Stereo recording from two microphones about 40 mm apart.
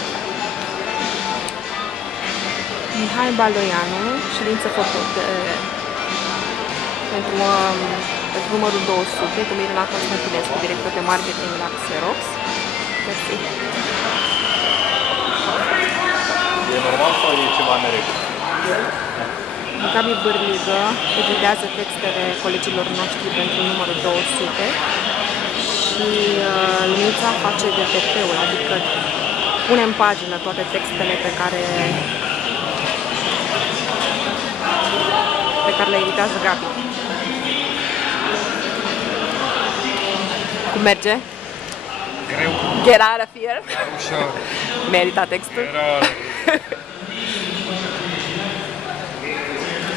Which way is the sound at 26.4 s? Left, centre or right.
Centre.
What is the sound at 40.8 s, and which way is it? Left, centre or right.
Speech, left.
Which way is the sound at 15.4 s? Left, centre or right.
Centre.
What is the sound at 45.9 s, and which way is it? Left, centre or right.
Speech, left.